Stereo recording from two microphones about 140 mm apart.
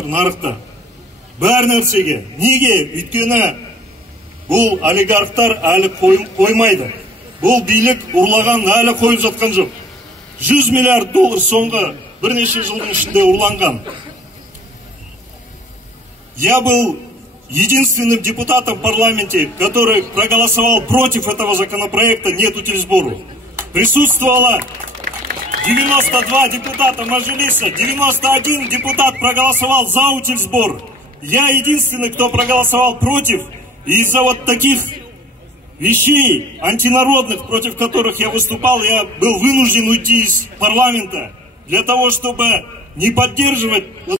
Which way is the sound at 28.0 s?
15° right (ahead or behind).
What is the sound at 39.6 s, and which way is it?
A man's voice, 75° right (ahead or behind).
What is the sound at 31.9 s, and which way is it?
Speech, 15° right (ahead or behind).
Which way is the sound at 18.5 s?
15° right (ahead or behind).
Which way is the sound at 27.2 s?
75° right (ahead or behind).